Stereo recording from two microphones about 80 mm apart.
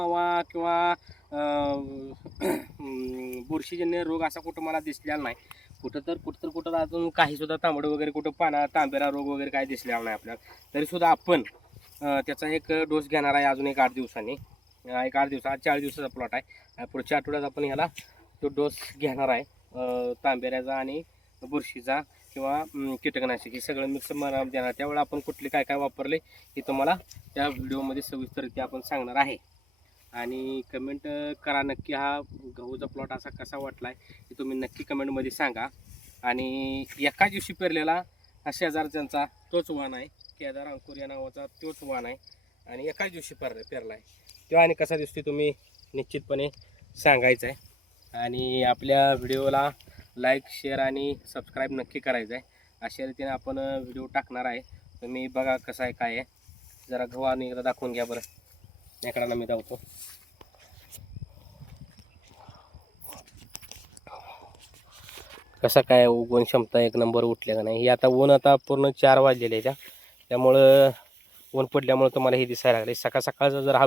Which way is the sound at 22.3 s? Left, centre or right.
Centre.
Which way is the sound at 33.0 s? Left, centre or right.
Left.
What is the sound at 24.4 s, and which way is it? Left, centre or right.
Speech, centre.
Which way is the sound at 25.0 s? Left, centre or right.
Centre.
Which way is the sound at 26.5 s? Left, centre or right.
Centre.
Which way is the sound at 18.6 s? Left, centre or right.
Centre.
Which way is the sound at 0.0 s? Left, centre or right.
Centre.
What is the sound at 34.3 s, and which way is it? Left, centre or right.
Speech, centre.